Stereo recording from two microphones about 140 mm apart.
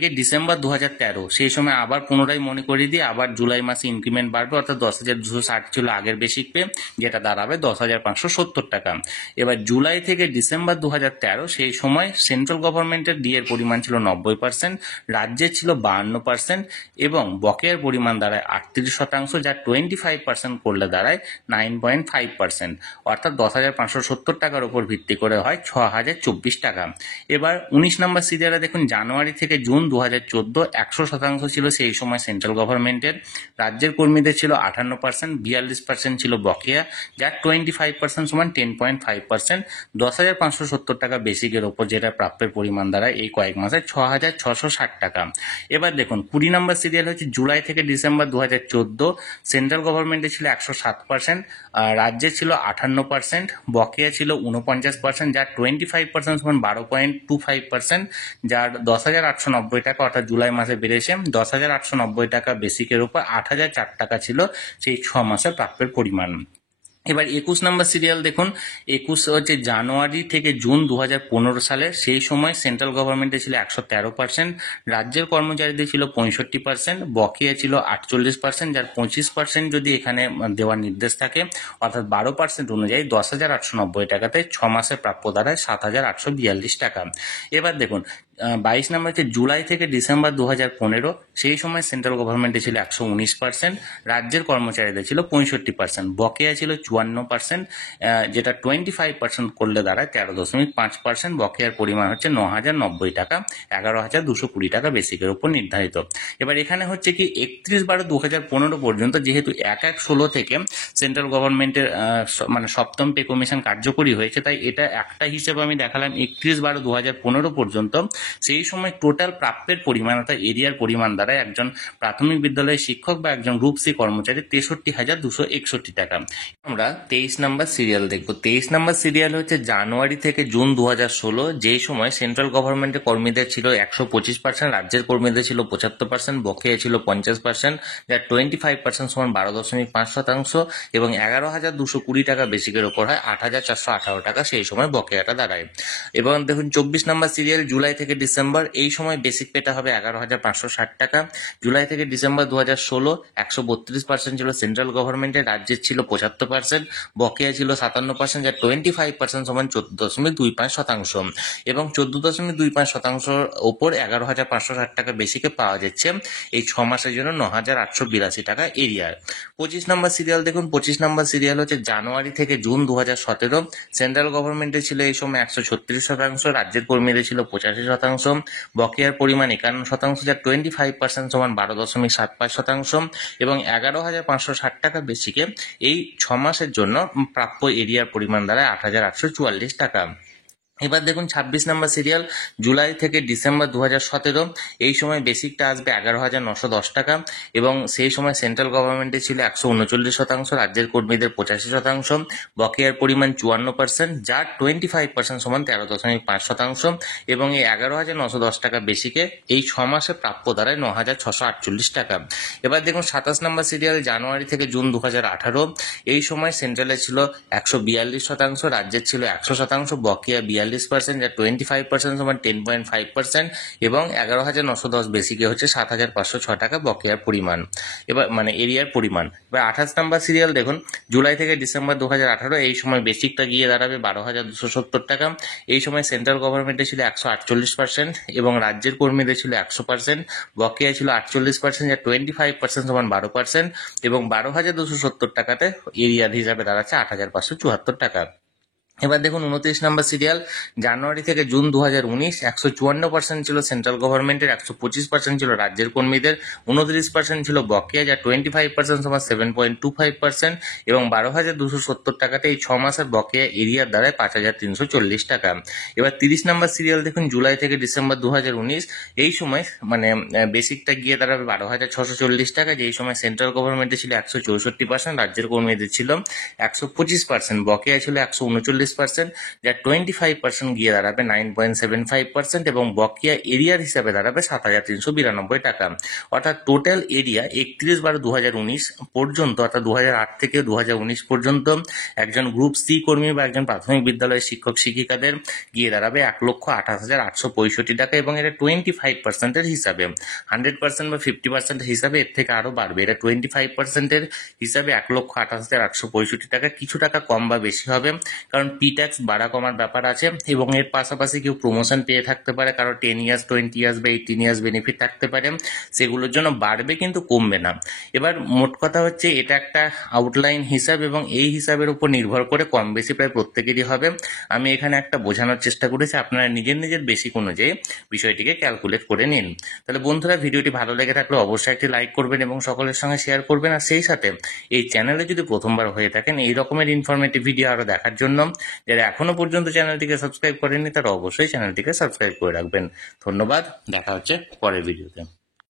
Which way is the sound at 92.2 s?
15° left (ahead or behind).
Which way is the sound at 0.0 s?
25° left (ahead or behind).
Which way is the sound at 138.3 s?
30° left (ahead or behind).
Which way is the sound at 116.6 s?
30° left (ahead or behind).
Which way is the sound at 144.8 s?
25° left (ahead or behind).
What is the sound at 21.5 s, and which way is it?
Speech, 20° left (ahead or behind).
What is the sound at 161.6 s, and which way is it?
Speech, 30° left (ahead or behind).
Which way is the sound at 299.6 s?
30° left (ahead or behind).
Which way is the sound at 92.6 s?
35° left (ahead or behind).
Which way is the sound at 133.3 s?
30° left (ahead or behind).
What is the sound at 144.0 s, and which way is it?
Speech, 45° left (ahead or behind).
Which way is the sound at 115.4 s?
20° left (ahead or behind).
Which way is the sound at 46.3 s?
25° left (ahead or behind).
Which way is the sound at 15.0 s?
20° left (ahead or behind).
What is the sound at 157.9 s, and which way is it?
Speech, 40° left (ahead or behind).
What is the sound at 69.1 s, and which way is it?
Speech, 25° left (ahead or behind).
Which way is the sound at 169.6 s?
25° left (ahead or behind).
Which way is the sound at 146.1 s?
20° left (ahead or behind).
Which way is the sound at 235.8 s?
25° left (ahead or behind).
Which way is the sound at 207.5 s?
25° left (ahead or behind).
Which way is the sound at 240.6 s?
25° left (ahead or behind).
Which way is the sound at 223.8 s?
25° left (ahead or behind).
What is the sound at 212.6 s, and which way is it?
Speech, 25° left (ahead or behind).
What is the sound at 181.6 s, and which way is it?
Speech, 45° left (ahead or behind).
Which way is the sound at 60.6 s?
35° left (ahead or behind).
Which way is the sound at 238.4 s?
20° left (ahead or behind).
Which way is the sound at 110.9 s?
20° left (ahead or behind).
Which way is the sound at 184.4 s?
30° left (ahead or behind).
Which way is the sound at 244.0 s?
25° left (ahead or behind).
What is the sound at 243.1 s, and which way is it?
Speech, 35° left (ahead or behind).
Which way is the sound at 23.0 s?
25° left (ahead or behind).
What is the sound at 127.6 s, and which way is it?
Speech, 30° left (ahead or behind).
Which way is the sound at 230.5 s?
25° left (ahead or behind).